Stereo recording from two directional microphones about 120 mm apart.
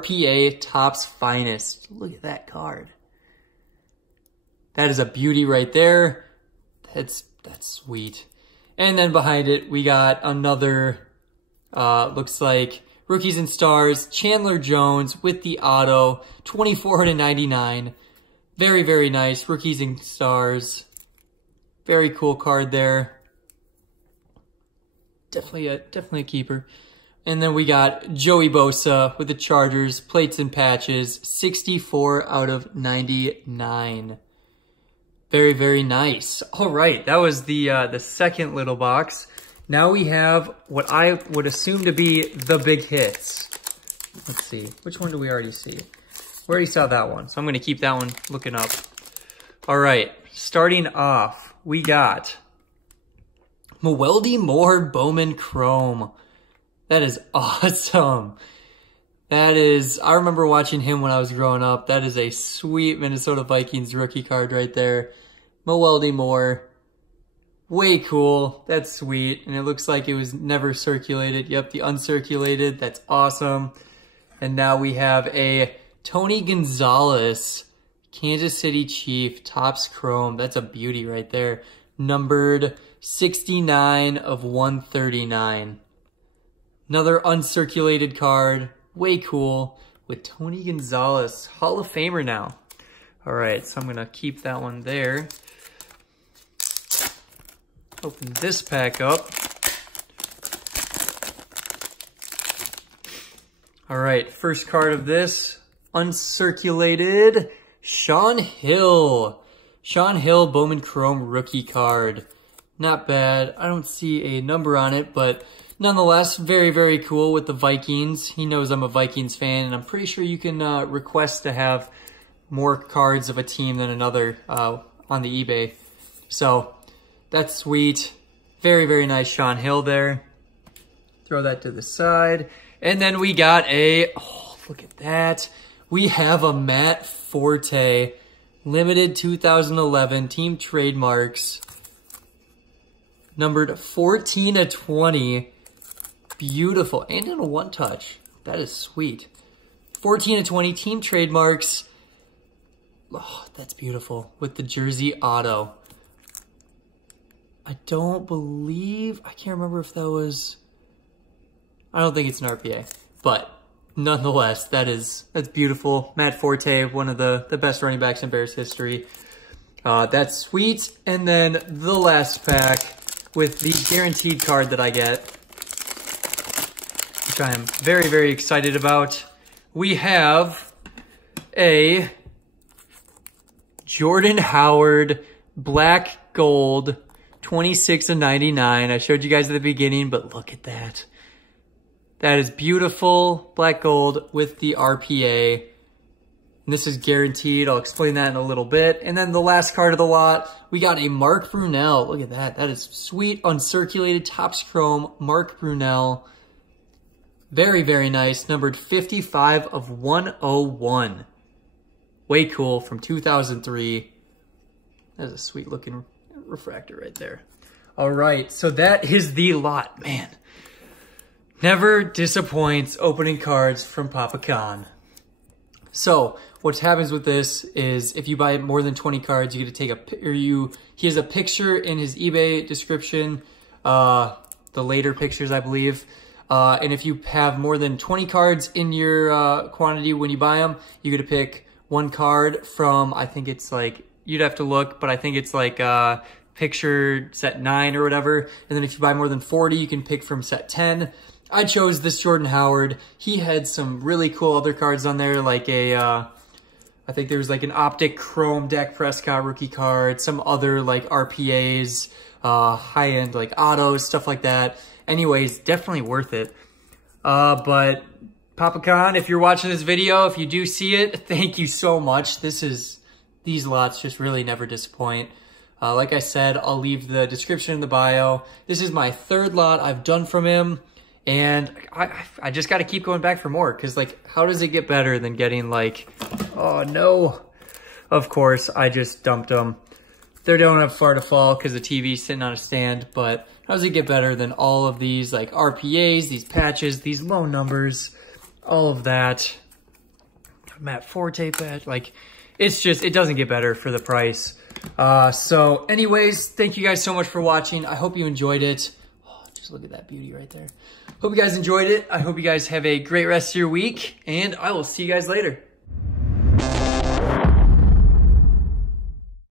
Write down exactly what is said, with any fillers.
P A Topps Finest. Look at that card. That is a beauty right there. That's, that's sweet. And then behind it, we got another, uh, looks like Rookies and Stars, Chandler Jones with the auto, twenty-four to ninety-nine. Very, very nice. Rookies and Stars. Very cool card there. Definitely a, definitely a keeper. And then we got Joey Bosa with the Chargers, plates and patches, sixty-four out of ninety-nine. Very, very nice. All right, that was the uh, the second little box. Now we have what I would assume to be the big hits. Let's see, which one do we already see? We already saw that one, so I'm going to keep that one looking up. All right, starting off, we got Mewelde Moore Bowman Chrome. That is awesome. That is, I remember watching him when I was growing up. That is a sweet Minnesota Vikings rookie card right there. Mewelde Moore. Way cool. That's sweet. And it looks like it was never circulated. Yep, the uncirculated. That's awesome. And now we have a Tony Gonzalez, Kansas City Chief, Topps Chrome. That's a beauty right there. Numbered sixty-nine of one thirty-nine. Another uncirculated card. Way cool. With Tony Gonzalez, Hall of Famer now. All right, so I'm going to keep that one there. Open this pack up. All right, first card of this, uncirculated, Shaun Hill. Shaun Hill Bowman Chrome rookie card. Not bad. I don't see a number on it, but nonetheless, very, very cool with the Vikings. He knows I'm a Vikings fan, and I'm pretty sure you can uh, request to have more cards of a team than another uh, on the eBay. So that's sweet. Very, very nice Shaun Hill there. Throw that to the side. And then we got a, oh, look at that. We have a Matt Forte, limited two thousand eleven team trademarks, numbered fourteen of twenty. Beautiful. And in a one touch. That is sweet. fourteen of twenty team trademarks. Oh, that's beautiful. With the jersey auto. I don't believe, I can't remember if that was, I don't think it's an R P A, but nonetheless, that is, that's beautiful. Matt Forte, one of the, the best running backs in Bears history. Uh, that's sweet. And then the last pack with the guaranteed card that I get, which I am very, very excited about. We have a Jordan Howard black gold twenty-six of ninety-nine. I showed you guys at the beginning, but look at that. That is beautiful black gold with the R P A. And this is guaranteed. I'll explain that in a little bit. And then the last card of the lot, we got a Mark Brunell. Look at that. That is sweet, uncirculated, Topps Chrome Mark Brunell. Very, very nice. Numbered fifty-five of one oh one. Way cool, from two thousand three. That's a sweet looking refractor right there. All right, so that is the lot, man. Never disappoints opening cards from Papa Con. So what happens with this is if you buy more than twenty cards, you get to take a, or you, he has a picture in his eBay description, uh, the later pictures, I believe. Uh, and if you have more than twenty cards in your uh, quantity when you buy them, you get to pick one card from, I think it's like, you'd have to look, but I think it's like uh, picture set nine or whatever. And then if you buy more than forty, you can pick from set ten. I chose this Jordan Howard. He had some really cool other cards on there, like a, uh, I think there was like an Optic Chrome Dak Prescott rookie card, some other like R P As, uh, high-end like autos, stuff like that. Anyways, definitely worth it. Uh, but Papa Con, if you're watching this video, if you do see it, thank you so much. This is, these lots just really never disappoint. Uh, like I said, I'll leave the description in the bio. This is my third lot I've done from him. And I, I just got to keep going back for more because, like, how does it get better than getting, like, oh, no. Of course, I just dumped them. They don't have far to fall because the T V's sitting on a stand, but how does it get better than all of these, like, R P As, these patches, these low numbers, all of that. Matt Forte patch, like, it's just, it doesn't get better for the price. Uh, so, anyways, thank you guys so much for watching. I hope you enjoyed it. Just look at that beauty right there. Hope you guys enjoyed it. I hope you guys have a great rest of your week, and I will see you guys later.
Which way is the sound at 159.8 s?
50° right (ahead or behind).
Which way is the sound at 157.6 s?
50° right (ahead or behind).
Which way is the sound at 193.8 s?
25° right (ahead or behind).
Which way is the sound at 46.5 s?
35° left (ahead or behind).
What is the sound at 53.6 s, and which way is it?
Speech, 55° right (ahead or behind).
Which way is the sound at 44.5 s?
40° left (ahead or behind).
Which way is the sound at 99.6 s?
15° right (ahead or behind).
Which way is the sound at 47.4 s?
Centre (ahead or behind).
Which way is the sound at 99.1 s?
5° right (ahead or behind).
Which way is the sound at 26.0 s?
70° right (ahead or behind).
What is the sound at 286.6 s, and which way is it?
Speech, 25° left (ahead or behind).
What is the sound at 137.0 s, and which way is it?
Speech, 45° right (ahead or behind).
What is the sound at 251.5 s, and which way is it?
Speech, 40° right (ahead or behind).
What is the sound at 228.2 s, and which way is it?
Speech, 40° right (ahead or behind).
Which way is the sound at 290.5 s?
35° left (ahead or behind).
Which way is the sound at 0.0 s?
40° right (ahead or behind).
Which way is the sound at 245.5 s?
Centre (ahead or behind).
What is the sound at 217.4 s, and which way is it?
Speech, 20° left (ahead or behind).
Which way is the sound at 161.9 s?
45° right (ahead or behind).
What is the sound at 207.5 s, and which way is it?
Speech, 40° right (ahead or behind).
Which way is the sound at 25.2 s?
40° right (ahead or behind).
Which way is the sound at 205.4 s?
40° right (ahead or behind).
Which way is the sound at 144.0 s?
30° right (ahead or behind).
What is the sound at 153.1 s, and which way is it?
Speech, 45° right (ahead or behind).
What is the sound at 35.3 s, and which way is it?
Speech, 45° right (ahead or behind).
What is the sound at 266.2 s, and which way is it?
A man's voice, 15° left (ahead or behind).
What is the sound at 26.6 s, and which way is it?
Speech, 45° right (ahead or behind).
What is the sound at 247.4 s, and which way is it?
Speech, 15° right (ahead or behind).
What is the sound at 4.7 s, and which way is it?
Speech, 25° right (ahead or behind).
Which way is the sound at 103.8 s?
10° right (ahead or behind).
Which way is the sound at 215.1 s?
30° right (ahead or behind).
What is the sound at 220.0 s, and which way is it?
Speech, 5° right (ahead or behind).